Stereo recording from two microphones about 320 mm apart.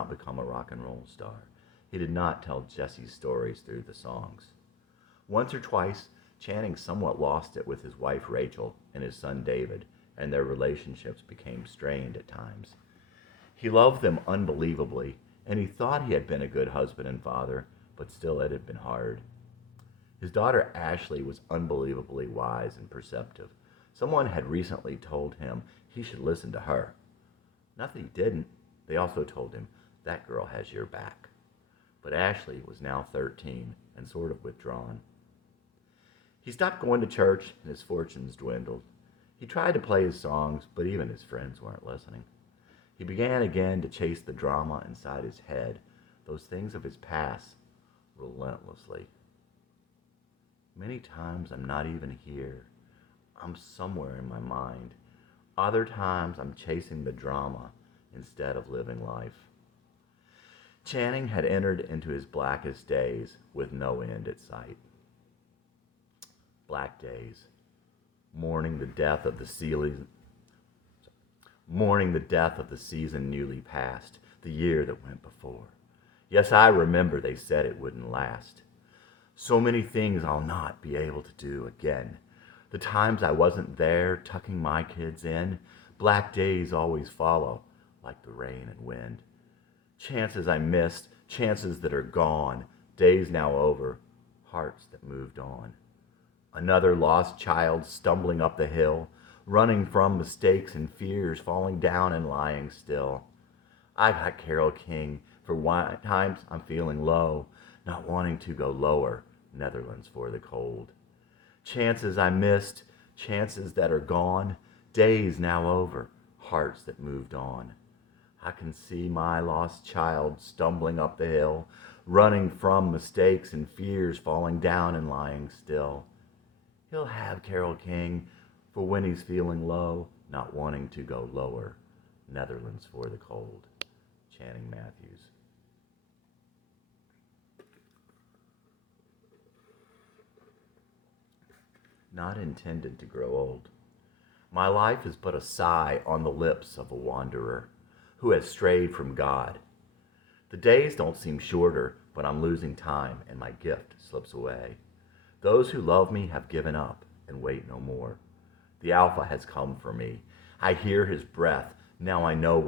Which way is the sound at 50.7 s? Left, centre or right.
Centre.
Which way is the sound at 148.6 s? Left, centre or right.
Centre.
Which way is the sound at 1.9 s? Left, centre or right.
Centre.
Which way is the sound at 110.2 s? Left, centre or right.
Centre.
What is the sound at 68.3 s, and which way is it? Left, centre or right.
Speech, centre.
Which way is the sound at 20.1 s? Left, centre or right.
Centre.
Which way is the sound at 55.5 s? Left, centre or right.
Centre.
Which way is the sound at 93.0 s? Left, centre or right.
Centre.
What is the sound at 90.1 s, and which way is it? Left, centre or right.
Speech, centre.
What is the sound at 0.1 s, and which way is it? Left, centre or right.
Speech, centre.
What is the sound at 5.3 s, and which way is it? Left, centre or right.
Speech, centre.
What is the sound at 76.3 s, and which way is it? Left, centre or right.
Speech, centre.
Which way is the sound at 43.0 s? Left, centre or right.
Centre.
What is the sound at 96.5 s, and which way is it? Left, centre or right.
Speech, centre.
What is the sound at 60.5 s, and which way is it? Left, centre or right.
Speech, centre.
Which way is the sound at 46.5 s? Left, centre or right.
Centre.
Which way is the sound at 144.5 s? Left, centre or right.
Centre.